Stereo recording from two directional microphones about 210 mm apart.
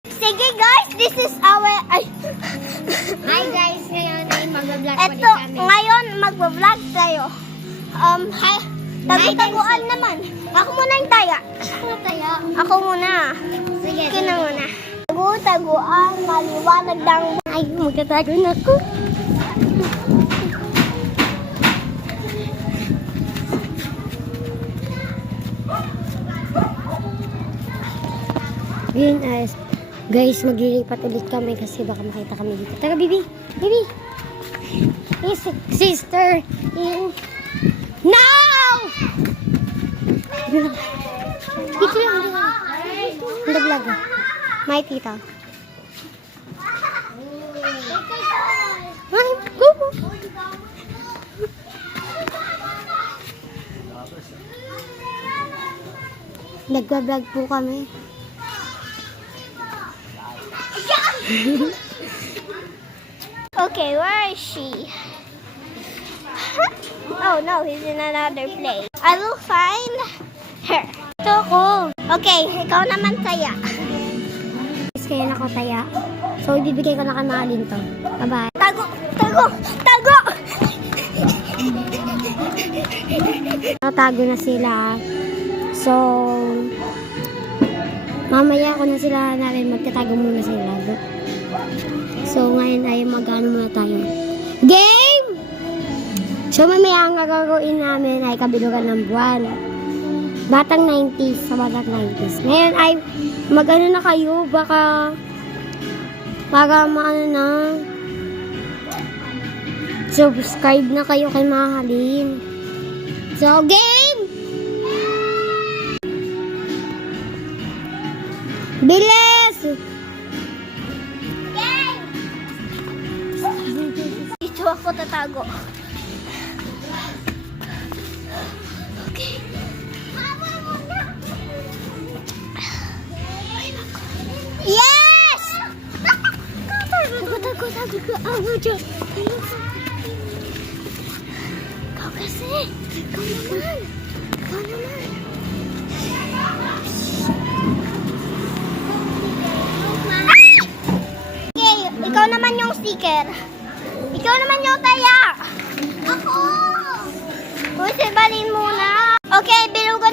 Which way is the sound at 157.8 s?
Centre (ahead or behind).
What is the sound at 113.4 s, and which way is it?
Music, 40° right (ahead or behind).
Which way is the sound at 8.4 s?
25° left (ahead or behind).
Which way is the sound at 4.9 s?
5° left (ahead or behind).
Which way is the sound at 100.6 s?
30° right (ahead or behind).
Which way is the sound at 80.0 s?
10° right (ahead or behind).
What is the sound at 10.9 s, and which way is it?
A child's voice, 10° left (ahead or behind).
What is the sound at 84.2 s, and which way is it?
A woman's voice, 25° right (ahead or behind).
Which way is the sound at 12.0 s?
15° right (ahead or behind).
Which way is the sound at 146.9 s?
10° right (ahead or behind).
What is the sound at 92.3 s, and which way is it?
Music, 45° right (ahead or behind).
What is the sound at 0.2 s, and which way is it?
Children playing, 10° left (ahead or behind).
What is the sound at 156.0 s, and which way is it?
Children playing, 20° left (ahead or behind).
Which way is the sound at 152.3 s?
10° left (ahead or behind).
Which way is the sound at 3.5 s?
40° right (ahead or behind).